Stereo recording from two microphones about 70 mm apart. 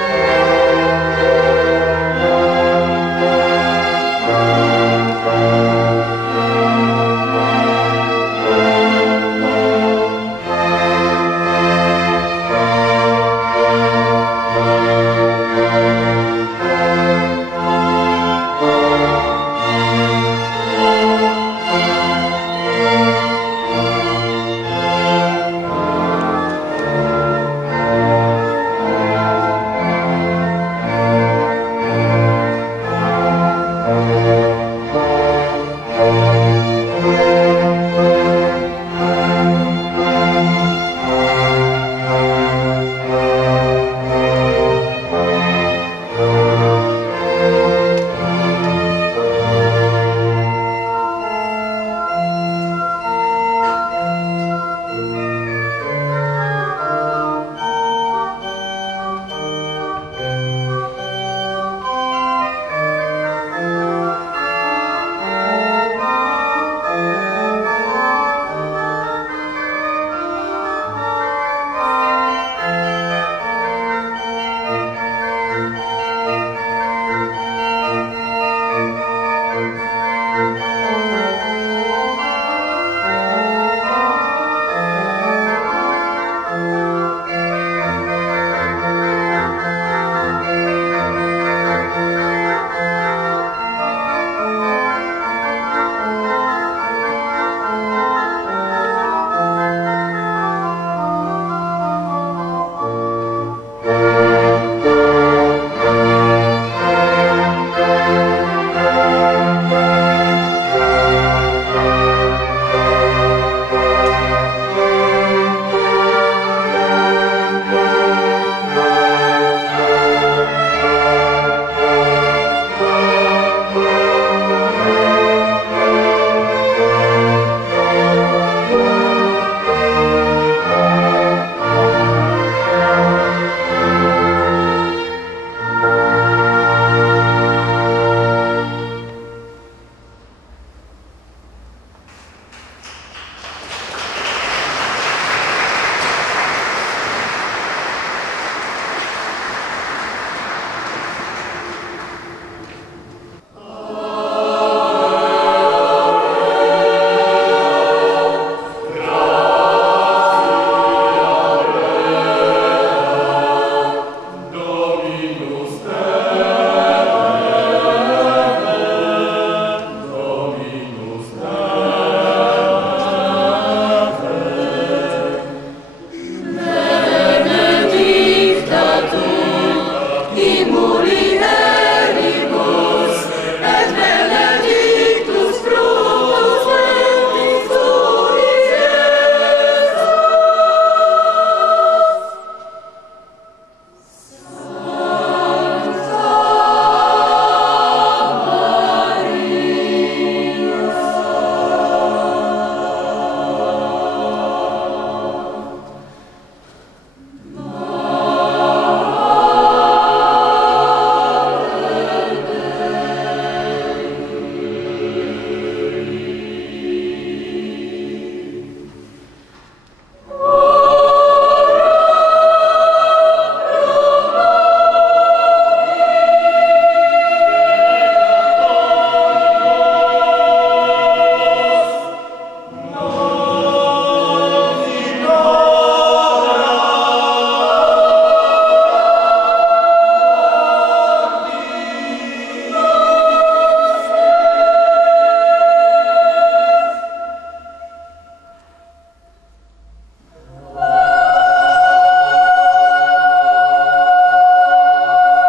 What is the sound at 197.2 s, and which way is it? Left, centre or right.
Music, left.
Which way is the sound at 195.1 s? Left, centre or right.
Left.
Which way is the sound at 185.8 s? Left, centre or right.
Left.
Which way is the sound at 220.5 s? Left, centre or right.
Centre.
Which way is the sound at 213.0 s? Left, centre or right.
Centre.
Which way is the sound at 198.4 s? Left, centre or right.
Left.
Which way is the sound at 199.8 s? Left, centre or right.
Left.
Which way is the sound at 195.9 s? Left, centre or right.
Left.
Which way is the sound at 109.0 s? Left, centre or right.
Right.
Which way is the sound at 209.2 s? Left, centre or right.
Centre.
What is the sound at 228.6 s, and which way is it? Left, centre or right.
Choir, centre.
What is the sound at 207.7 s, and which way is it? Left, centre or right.
Music, centre.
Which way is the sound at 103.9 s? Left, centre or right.
Centre.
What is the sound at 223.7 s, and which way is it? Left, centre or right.
Choir, centre.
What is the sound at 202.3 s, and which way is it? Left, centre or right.
Music, centre.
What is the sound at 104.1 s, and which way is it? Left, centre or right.
Music, centre.